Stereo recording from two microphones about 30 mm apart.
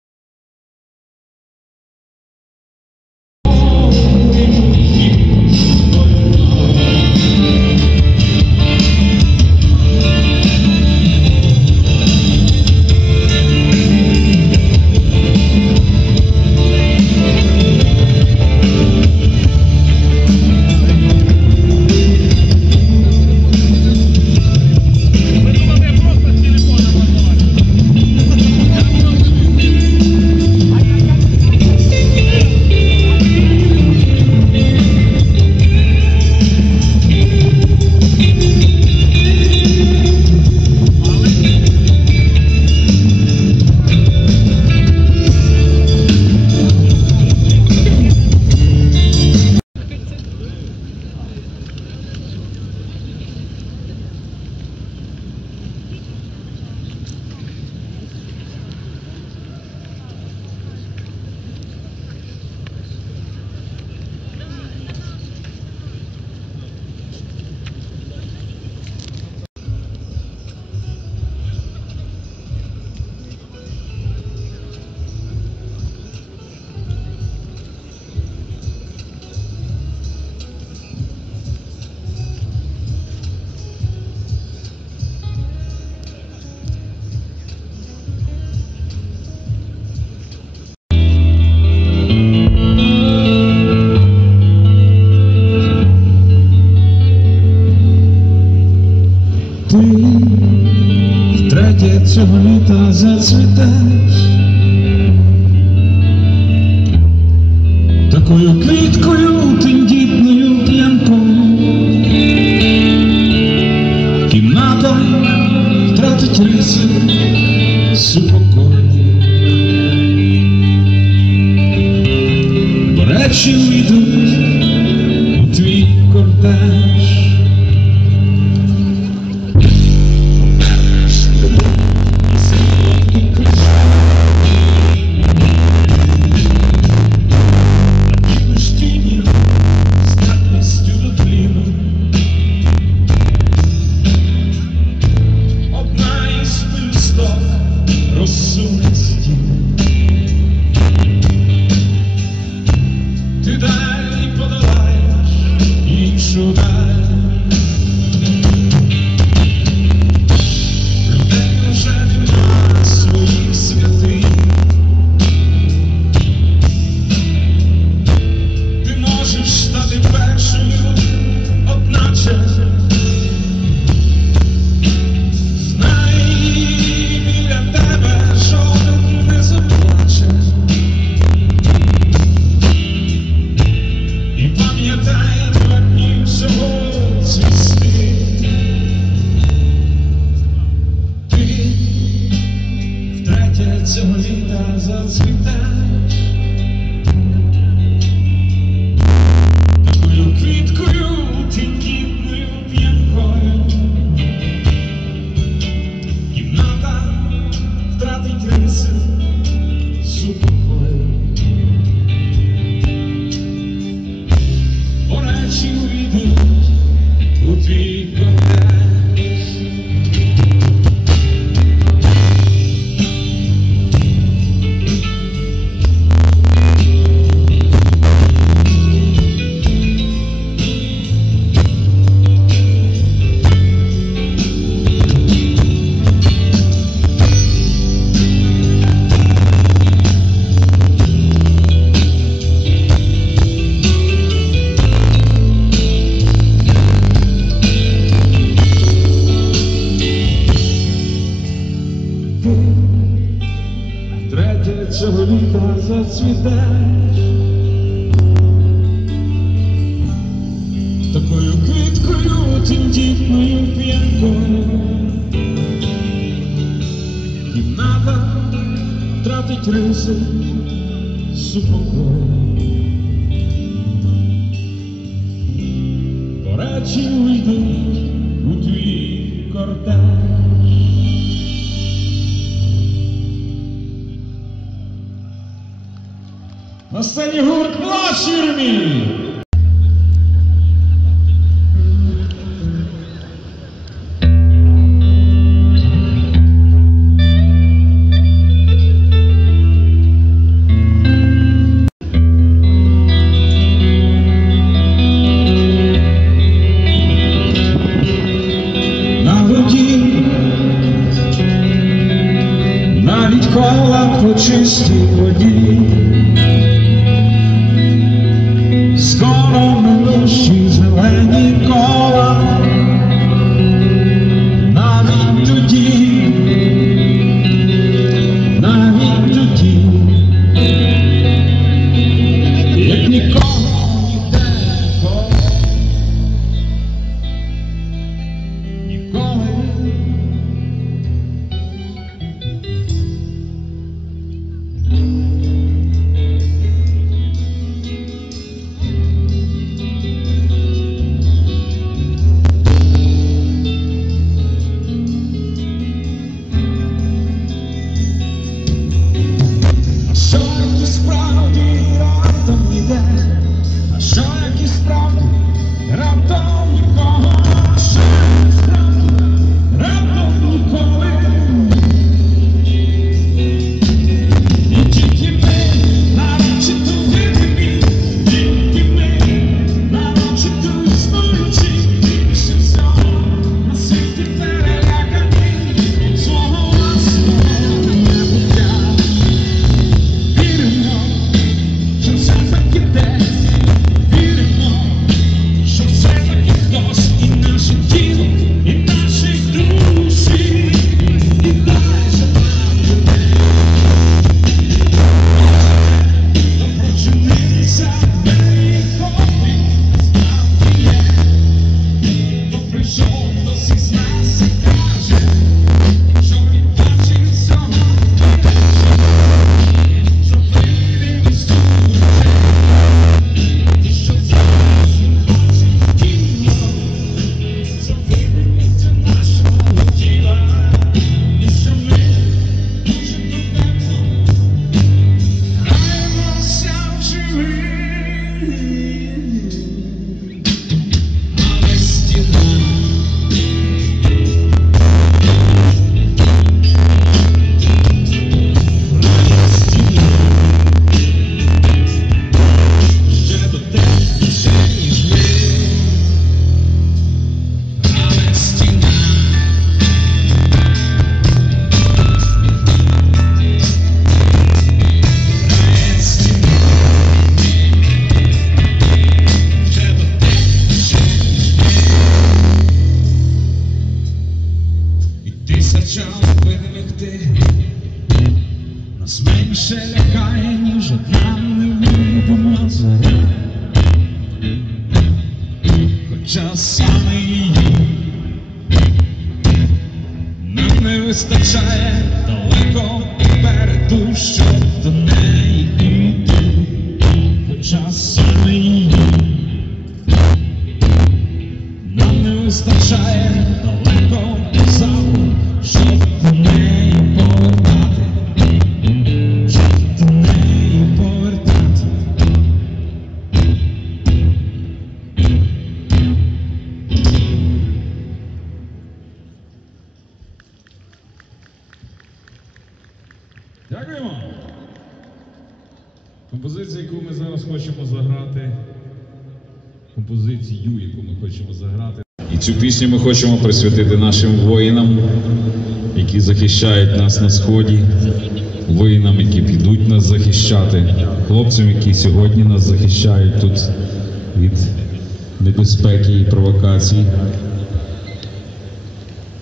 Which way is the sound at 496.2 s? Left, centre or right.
Centre.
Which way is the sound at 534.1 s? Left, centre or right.
Left.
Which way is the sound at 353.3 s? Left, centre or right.
Right.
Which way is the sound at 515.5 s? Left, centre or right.
Right.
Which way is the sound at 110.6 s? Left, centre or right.
Centre.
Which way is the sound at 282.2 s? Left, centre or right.
Right.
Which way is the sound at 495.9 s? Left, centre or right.
Centre.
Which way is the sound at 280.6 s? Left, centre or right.
Centre.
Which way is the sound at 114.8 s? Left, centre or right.
Centre.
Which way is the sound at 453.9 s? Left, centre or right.
Centre.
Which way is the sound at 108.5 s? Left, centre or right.
Right.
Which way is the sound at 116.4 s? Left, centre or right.
Right.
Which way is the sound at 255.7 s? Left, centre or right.
Right.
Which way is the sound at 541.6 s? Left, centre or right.
Right.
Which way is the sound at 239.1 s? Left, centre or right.
Centre.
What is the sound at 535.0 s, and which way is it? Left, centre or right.
A man's voice, right.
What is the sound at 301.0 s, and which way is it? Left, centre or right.
Music, right.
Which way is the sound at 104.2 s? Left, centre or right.
Right.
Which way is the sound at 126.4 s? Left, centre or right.
Right.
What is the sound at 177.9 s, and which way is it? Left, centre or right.
Music, left.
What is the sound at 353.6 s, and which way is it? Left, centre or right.
Music, centre.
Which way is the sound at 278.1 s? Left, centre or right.
Centre.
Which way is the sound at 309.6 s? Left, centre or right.
Right.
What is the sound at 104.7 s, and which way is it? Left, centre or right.
Music, centre.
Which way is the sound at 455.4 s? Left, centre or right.
Right.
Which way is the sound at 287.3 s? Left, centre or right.
Right.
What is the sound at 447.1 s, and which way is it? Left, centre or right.
Music, centre.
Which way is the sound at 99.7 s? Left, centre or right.
Right.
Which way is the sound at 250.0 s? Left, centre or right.
Right.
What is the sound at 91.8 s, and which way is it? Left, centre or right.
Music, centre.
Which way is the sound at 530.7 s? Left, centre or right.
Right.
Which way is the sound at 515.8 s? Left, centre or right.
Centre.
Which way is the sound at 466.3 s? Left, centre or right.
Centre.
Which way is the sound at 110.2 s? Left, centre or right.
Centre.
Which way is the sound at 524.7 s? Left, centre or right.
Left.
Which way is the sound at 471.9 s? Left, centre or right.
Centre.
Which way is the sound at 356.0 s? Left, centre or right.
Right.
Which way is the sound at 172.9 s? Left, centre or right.
Right.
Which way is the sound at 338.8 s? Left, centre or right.
Right.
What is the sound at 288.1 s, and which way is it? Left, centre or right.
A man's voice, centre.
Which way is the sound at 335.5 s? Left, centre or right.
Right.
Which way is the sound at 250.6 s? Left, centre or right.
Right.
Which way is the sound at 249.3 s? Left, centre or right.
Right.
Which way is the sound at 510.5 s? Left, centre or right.
Right.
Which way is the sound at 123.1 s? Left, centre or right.
Right.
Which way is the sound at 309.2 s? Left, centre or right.
Right.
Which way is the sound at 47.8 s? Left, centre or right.
Right.